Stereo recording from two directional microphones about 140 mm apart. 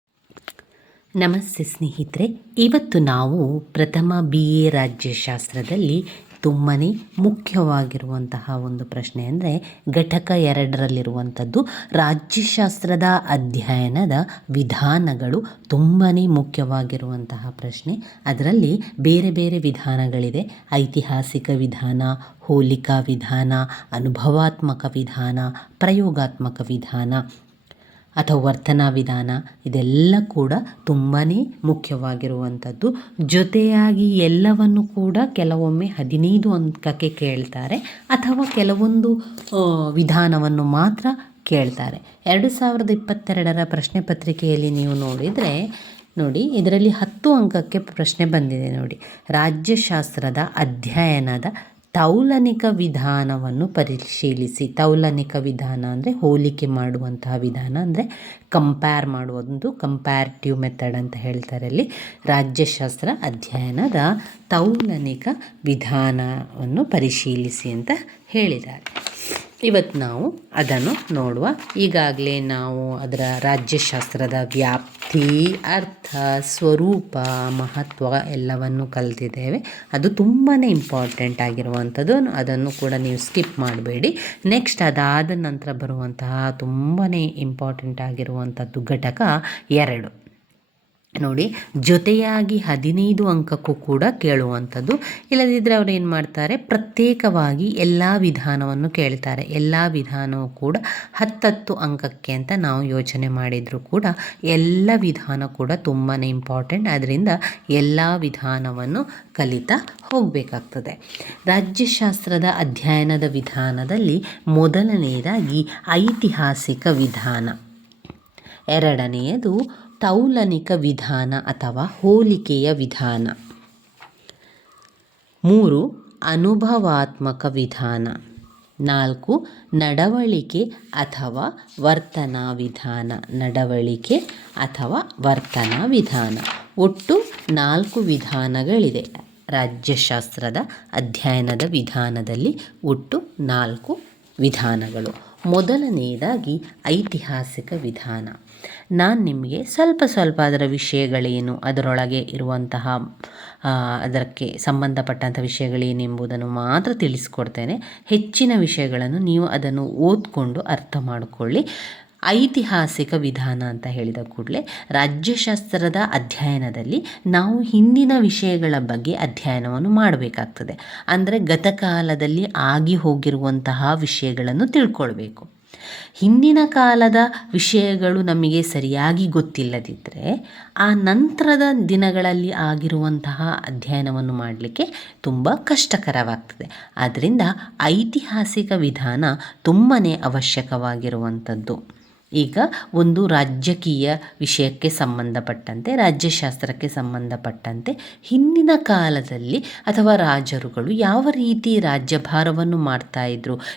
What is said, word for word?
ನಮಸ್ತೆ ಸ್ನೇಹಿತರೆ, ಇವತ್ತು ನಾವು ಪ್ರಥಮ ಬಿ ಎ ರಾಜ್ಯಶಾಸ್ತ್ರದಲ್ಲಿ ತುಂಬಾ ಮುಖ್ಯವಾಗಿರುವಂತಹ ಒಂದು ಪ್ರಶ್ನೆ ಅಂದರೆ ಘಟಕ ಎರಡರಲ್ಲಿರುವಂಥದ್ದು ರಾಜ್ಯಶಾಸ್ತ್ರದ ಅಧ್ಯಯನದ ವಿಧಾನಗಳು. ತುಂಬಾ ಮುಖ್ಯವಾಗಿರುವಂತಹ ಪ್ರಶ್ನೆ. ಅದರಲ್ಲಿ ಬೇರೆ ಬೇರೆ ವಿಧಾನಗಳಿದೆ. ಐತಿಹಾಸಿಕ ವಿಧಾನ, ಹೋಲಿಕಾ ವಿಧಾನ, ಅನುಭವಾತ್ಮಕ ವಿಧಾನ, ಪ್ರಯೋಗಾತ್ಮಕ ವಿಧಾನ ಅಥವಾ ವರ್ತನಾ ವಿಧಾನ. ಇದೆಲ್ಲ ಕೂಡ ತುಂಬಾ ಮುಖ್ಯವಾಗಿರುವಂಥದ್ದು. ಜೊತೆಯಾಗಿ ಎಲ್ಲವನ್ನು ಕೂಡ ಕೆಲವೊಮ್ಮೆ ಹದಿನೈದು ಅಂಕಕ್ಕೆ ಕೇಳ್ತಾರೆ ಅಥವಾ ಕೆಲವೊಂದು ವಿಧಾನವನ್ನು ಮಾತ್ರ ಕೇಳ್ತಾರೆ. ಎರಡು ಸಾವಿರದ ಇಪ್ಪತ್ತೆರಡರ ಪ್ರಶ್ನೆ ಪತ್ರಿಕೆಯಲ್ಲಿ ನೀವು ನೋಡಿದರೆ ನೋಡಿ, ಇದರಲ್ಲಿ ಹತ್ತು ಅಂಕಕ್ಕೆ ಪ್ರಶ್ನೆ ಬಂದಿದೆ ನೋಡಿ. ರಾಜ್ಯಶಾಸ್ತ್ರದ ಅಧ್ಯಯನದ ತೌಲನಿಕ ವಿಧಾನವನ್ನು ಪರಿಶೀಲಿಸಿ. ತೌಲನಿಕ ವಿಧಾನ ಅಂದರೆ ಹೋಲಿಕೆ ಮಾಡುವಂತಹ ವಿಧಾನ, ಅಂದರೆ ಕಂಪೇರ್ ಮಾಡುವುದು, ಕಂಪ್ಯಾರಿಟಿವ್ ಮೆಥಡ್ ಅಂತ ಹೇಳ್ತಾರೆ. ಅಲ್ಲಿ ರಾಜ್ಯಶಾಸ್ತ್ರ ಅಧ್ಯಯನದ ತೌಲನಿಕ ವಿಧಾನವನ್ನು ಪರಿಶೀಲಿಸಿ ಅಂತ ಹೇಳಿದ್ದಾರೆ. ಇವತ್ತು ನಾವು ಅದನ್ನು ನೋಡುವ. ಈಗಾಗಲೇ ನಾವು ಅದರ ರಾಜ್ಯಶಾಸ್ತ್ರದ ವ್ಯಾಪ್ತಿ, ಅರ್ಥ, ಸ್ವರೂಪ, ಮಹತ್ವ ಎಲ್ಲವನ್ನು ಕಲಿತಿದ್ದೇವೆ. ಅದು ತುಂಬಾ ಇಂಪಾರ್ಟೆಂಟ್ ಆಗಿರುವಂಥದ್ದು. ಅದನ್ನು ಕೂಡ ನೀವು ಸ್ಕಿಪ್ ಮಾಡಬೇಡಿ. ನೆಕ್ಸ್ಟ್ ಅದಾದ ನಂತರ ಬರುವಂತಹ ತುಂಬಾ ಇಂಪಾರ್ಟೆಂಟ್ ಆಗಿರುವಂಥದ್ದು ಘಟಕ ಎರಡು ನೋಡಿ. ಜೊತೆಯಾಗಿ ಹದಿನೈದು ಅಂಕಕ್ಕೂ ಕೂಡ ಕೇಳುವಂಥದ್ದು. ಇಲ್ಲದಿದ್ದರೆ ಅವ್ರು ಏನು ಮಾಡ್ತಾರೆ, ಪ್ರತ್ಯೇಕವಾಗಿ ಎಲ್ಲ ವಿಧಾನವನ್ನು ಕೇಳ್ತಾರೆ. ಎಲ್ಲ ವಿಧಾನವೂ ಕೂಡ ಹತ್ತತ್ತು ಅಂಕಕ್ಕೆ ಅಂತ ನಾವು ಯೋಚನೆ ಮಾಡಿದರೂ ಕೂಡ ಎಲ್ಲ ವಿಧಾನ ಕೂಡ ತುಂಬಾ ಇಂಪಾರ್ಟೆಂಟ್. ಅದರಿಂದ ಎಲ್ಲ ವಿಧಾನವನ್ನು ಕಲಿತಾ ಹೋಗಬೇಕಾಗ್ತದೆ. ರಾಜ್ಯಶಾಸ್ತ್ರದ ಅಧ್ಯಯನದ ವಿಧಾನದಲ್ಲಿ ಮೊದಲನೆಯದಾಗಿ ಐತಿಹಾಸಿಕ ವಿಧಾನ, ಎರಡನೆಯದು ತೌಲನಿಕ ವಿಧಾನ ಅಥವಾ ಹೋಲಿಕೆಯ ವಿಧಾನ, ಮೂರು ಅನುಭವಾತ್ಮಕ ವಿಧಾನ, ನಾಲ್ಕು ನಡವಳಿಕೆ ಅಥವಾ ವರ್ತನಾ ವಿಧಾನ. ನಡವಳಿಕೆ ಅಥವಾ ವರ್ತನಾ ವಿಧಾನ. ಒಟ್ಟು ನಾಲ್ಕು ವಿಧಾನಗಳಿದೆ. ರಾಜ್ಯಶಾಸ್ತ್ರದ ಅಧ್ಯಯನದ ವಿಧಾನದಲ್ಲಿ ಒಟ್ಟು ನಾಲ್ಕು ವಿಧಾನಗಳು. ಮೊದಲನೆಯದಾಗಿ ಐತಿಹಾಸಿಕ ವಿಧಾನ. ನಾನು ನಿಮಗೆ ಸ್ವಲ್ಪ ಸ್ವಲ್ಪ ಅದರ ವಿಷಯಗಳೇನು, ಅದರೊಳಗೆ ಇರುವಂತಹ ಅದಕ್ಕೆ ಸಂಬಂಧಪಟ್ಟಂಥ ವಿಷಯಗಳೇನೆಂಬುದನ್ನು ಮಾತ್ರ ತಿಳಿಸ್ಕೊಡ್ತೇನೆ. ಹೆಚ್ಚಿನ ವಿಷಯಗಳನ್ನು ನೀವು ಅದನ್ನು ಓದ್ಕೊಂಡು ಅರ್ಥ ಮಾಡಿಕೊಳ್ಳಿ. ಐತಿಹಾಸಿಕ ವಿಧಾನ ಅಂತ ಹೇಳಿದ ಕೂಡಲೇ ರಾಜ್ಯಶಾಸ್ತ್ರದ ಅಧ್ಯಯನದಲ್ಲಿ ನಾವು ಹಿಂದಿನ ವಿಷಯಗಳ ಬಗ್ಗೆ ಅಧ್ಯಯನವನ್ನು ಮಾಡಬೇಕಾಗ್ತದೆ. ಅಂದರೆ ಗತಕಾಲದಲ್ಲಿ ಆಗಿ ಹೋಗಿರುವಂತಹ ವಿಷಯಗಳನ್ನು ತಿಳ್ಕೊಳ್ಬೇಕು. ಹಿಂದಿನ ಕಾಲದ ವಿಷಯಗಳು ನಮಗೆ ಸರಿಯಾಗಿ ಗೊತ್ತಿಲ್ಲದಿದ್ದರೆ ಆ ನಂತರದ ದಿನಗಳಲ್ಲಿ ಆಗಿರುವಂತಹ ಅಧ್ಯಯನವನ್ನು ಮಾಡಲಿಕ್ಕೆ ತುಂಬ ಕಷ್ಟಕರವಾಗ್ತದೆ. ಆದ್ದರಿಂದ ಐತಿಹಾಸಿಕ ವಿಧಾನ ತುಂಬಾ ಅವಶ್ಯಕವಾಗಿರುವಂಥದ್ದು. ಈಗ ಒಂದು ರಾಜಕೀಯ ವಿಷಯಕ್ಕೆ ಸಂಬಂಧಪಟ್ಟಂತೆ, ರಾಜ್ಯಶಾಸ್ತ್ರಕ್ಕೆ ಸಂಬಂಧಪಟ್ಟಂತೆ ಹಿಂದಿನ ಕಾಲದಲ್ಲಿ ಅಥವಾ ರಾಜರುಗಳು ಯಾವ ರೀತಿ ರಾಜ್ಯಭಾರವನ್ನು ಮಾಡ್ತಾಯಿದ್ರು,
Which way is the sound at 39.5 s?
40° right (ahead or behind).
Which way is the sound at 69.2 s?
20° right (ahead or behind).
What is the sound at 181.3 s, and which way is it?
Speech, centre (ahead or behind).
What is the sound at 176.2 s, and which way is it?
Speech, centre (ahead or behind).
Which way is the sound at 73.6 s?
20° right (ahead or behind).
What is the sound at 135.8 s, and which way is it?
Speech, 30° right (ahead or behind).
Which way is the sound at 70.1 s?
15° right (ahead or behind).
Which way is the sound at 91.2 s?
15° right (ahead or behind).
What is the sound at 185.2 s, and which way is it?
Speech, centre (ahead or behind).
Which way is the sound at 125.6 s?
15° right (ahead or behind).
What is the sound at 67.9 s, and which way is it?
Speech, 25° right (ahead or behind).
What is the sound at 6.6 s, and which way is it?
Speech, 20° right (ahead or behind).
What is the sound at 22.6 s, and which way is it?
Speech, 30° right (ahead or behind).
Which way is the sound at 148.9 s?
10° right (ahead or behind).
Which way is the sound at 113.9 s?
20° right (ahead or behind).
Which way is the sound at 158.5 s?
10° right (ahead or behind).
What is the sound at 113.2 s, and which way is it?
Speech, 30° right (ahead or behind).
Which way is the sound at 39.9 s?
25° right (ahead or behind).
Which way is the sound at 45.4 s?
25° right (ahead or behind).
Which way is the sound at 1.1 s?
10° right (ahead or behind).